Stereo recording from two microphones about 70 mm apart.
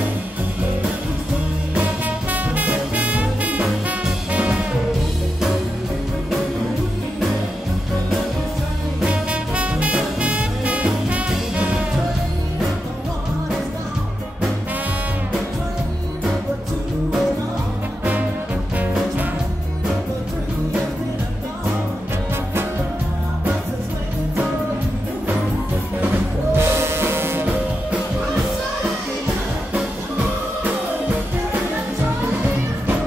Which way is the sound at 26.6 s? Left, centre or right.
Right.